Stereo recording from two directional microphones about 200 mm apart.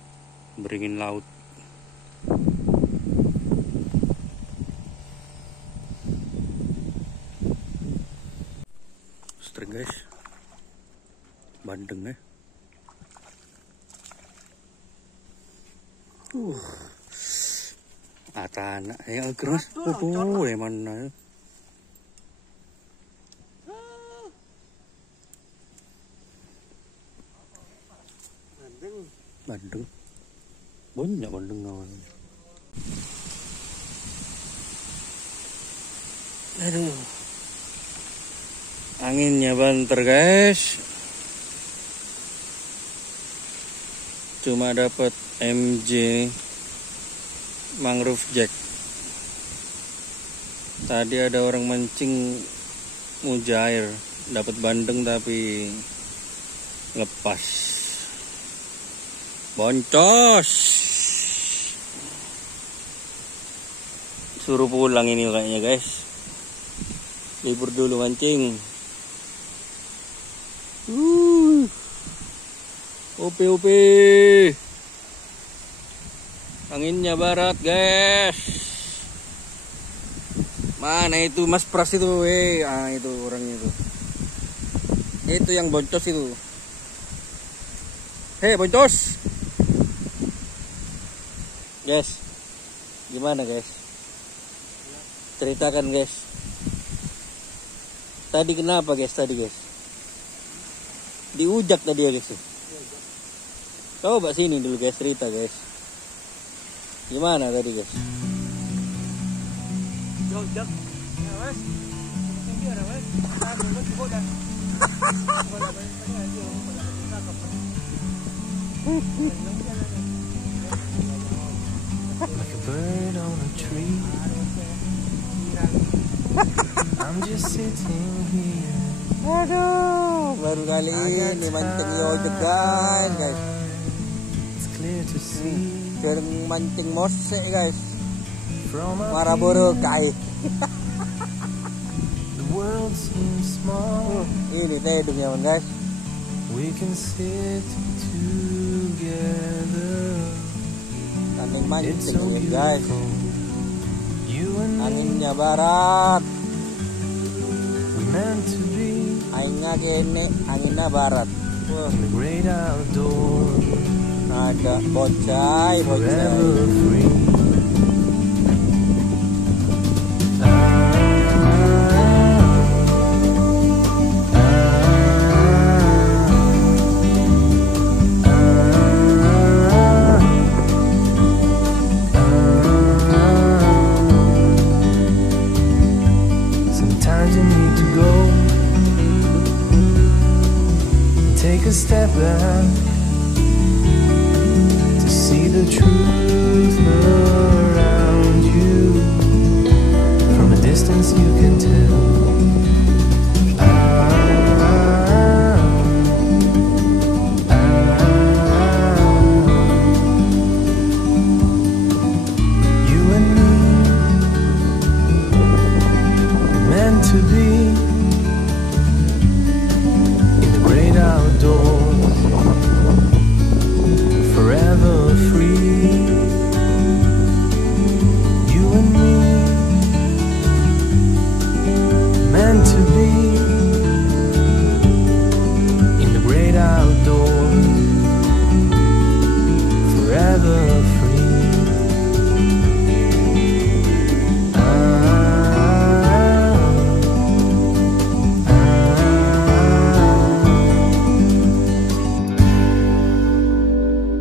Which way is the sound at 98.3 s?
20° left (ahead or behind).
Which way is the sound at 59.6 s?
65° right (ahead or behind).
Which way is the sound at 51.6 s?
15° right (ahead or behind).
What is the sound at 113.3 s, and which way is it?
Speech, 20° left (ahead or behind).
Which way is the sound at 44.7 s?
50° right (ahead or behind).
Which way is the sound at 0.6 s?
Centre (ahead or behind).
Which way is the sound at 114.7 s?
15° left (ahead or behind).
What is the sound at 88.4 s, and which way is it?
Speech, 15° right (ahead or behind).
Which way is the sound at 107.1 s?
20° left (ahead or behind).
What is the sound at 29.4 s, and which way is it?
Speech, 15° right (ahead or behind).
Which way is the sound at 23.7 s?
5° right (ahead or behind).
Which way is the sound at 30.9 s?
Centre (ahead or behind).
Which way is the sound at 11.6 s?
10° right (ahead or behind).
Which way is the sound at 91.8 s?
20° left (ahead or behind).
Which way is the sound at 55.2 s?
15° right (ahead or behind).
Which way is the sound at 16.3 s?
15° right (ahead or behind).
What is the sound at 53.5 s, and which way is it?
Speech, 50° right (ahead or behind).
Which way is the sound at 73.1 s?
20° right (ahead or behind).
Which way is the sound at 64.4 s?
Centre (ahead or behind).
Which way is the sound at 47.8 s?
50° right (ahead or behind).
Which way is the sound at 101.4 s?
20° left (ahead or behind).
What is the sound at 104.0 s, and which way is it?
Speech, 20° left (ahead or behind).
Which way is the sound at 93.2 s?
20° left (ahead or behind).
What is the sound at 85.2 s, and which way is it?
Speech, 15° right (ahead or behind).